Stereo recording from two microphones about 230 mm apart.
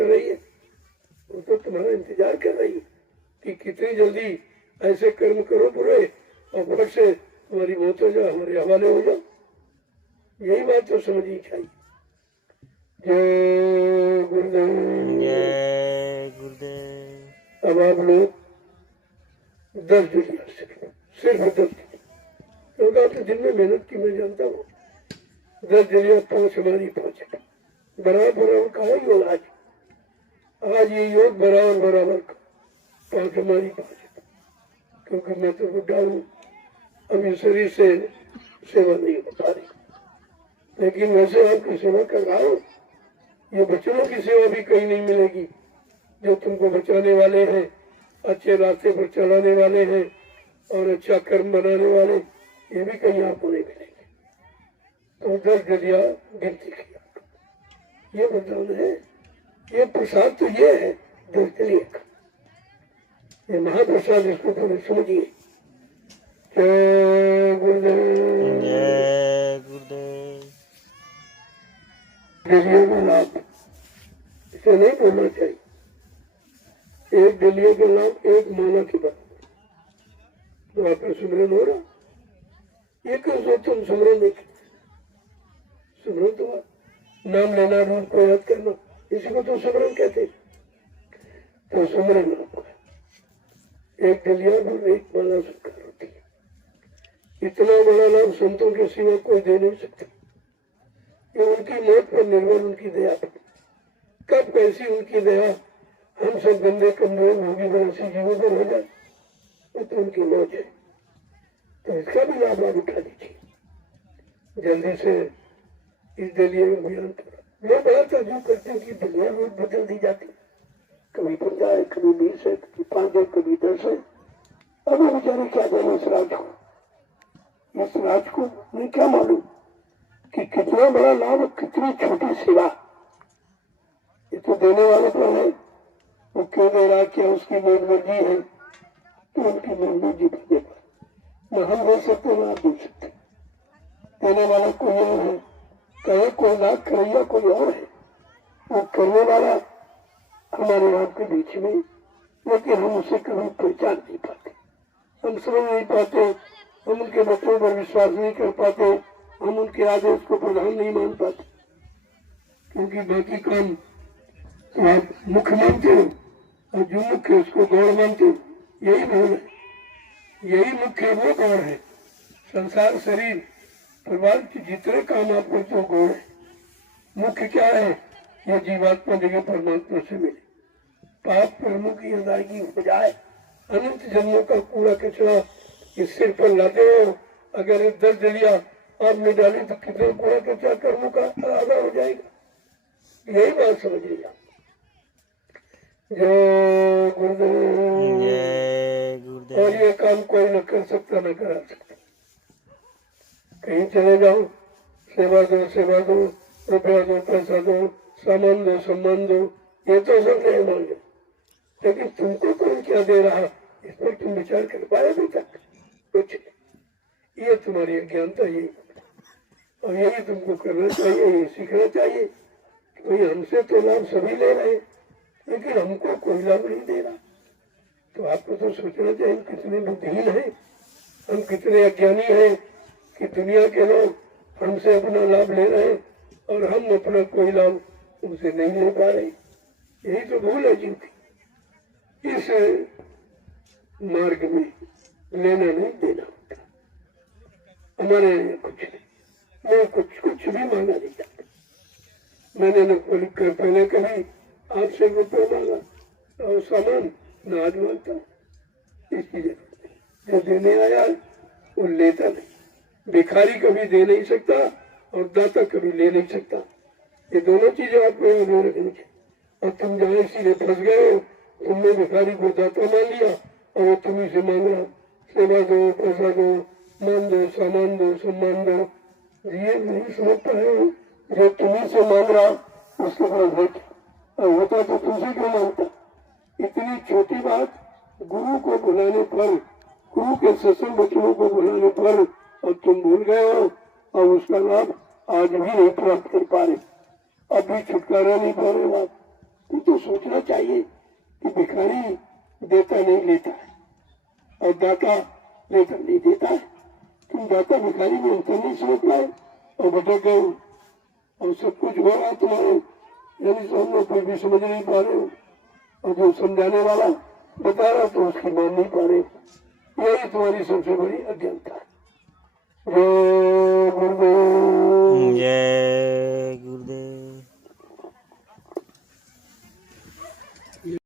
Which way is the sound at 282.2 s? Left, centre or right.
Centre.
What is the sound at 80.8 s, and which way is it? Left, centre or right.
Speech, right.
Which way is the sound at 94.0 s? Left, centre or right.
Right.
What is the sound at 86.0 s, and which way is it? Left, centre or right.
Speech, right.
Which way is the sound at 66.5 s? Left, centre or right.
Right.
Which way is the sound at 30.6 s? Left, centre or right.
Right.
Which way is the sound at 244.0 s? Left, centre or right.
Right.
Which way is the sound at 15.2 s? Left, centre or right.
Centre.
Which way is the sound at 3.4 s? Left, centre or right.
Right.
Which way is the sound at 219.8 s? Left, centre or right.
Right.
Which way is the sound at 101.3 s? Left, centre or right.
Right.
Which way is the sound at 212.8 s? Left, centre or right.
Right.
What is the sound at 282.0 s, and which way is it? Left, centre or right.
A man's voice, centre.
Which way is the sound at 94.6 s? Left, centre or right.
Right.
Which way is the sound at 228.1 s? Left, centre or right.
Right.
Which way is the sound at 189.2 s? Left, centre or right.
Right.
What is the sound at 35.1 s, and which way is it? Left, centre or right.
Speech, right.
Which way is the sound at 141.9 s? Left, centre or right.
Left.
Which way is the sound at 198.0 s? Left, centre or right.
Centre.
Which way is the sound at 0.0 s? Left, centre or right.
Right.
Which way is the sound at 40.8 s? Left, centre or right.
Right.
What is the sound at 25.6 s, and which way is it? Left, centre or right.
Speech, right.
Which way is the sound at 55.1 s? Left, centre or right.
Right.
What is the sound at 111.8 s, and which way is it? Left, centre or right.
Speech, right.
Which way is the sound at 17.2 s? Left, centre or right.
Right.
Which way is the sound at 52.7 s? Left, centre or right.
Right.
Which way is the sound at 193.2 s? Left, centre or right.
Right.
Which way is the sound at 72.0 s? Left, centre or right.
Right.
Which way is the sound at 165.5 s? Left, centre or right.
Right.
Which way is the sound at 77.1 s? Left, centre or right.
Right.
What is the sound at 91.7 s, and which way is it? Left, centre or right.
Speech, right.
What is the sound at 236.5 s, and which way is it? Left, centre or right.
A man's voice, right.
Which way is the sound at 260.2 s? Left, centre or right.
Right.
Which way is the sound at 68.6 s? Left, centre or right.
Left.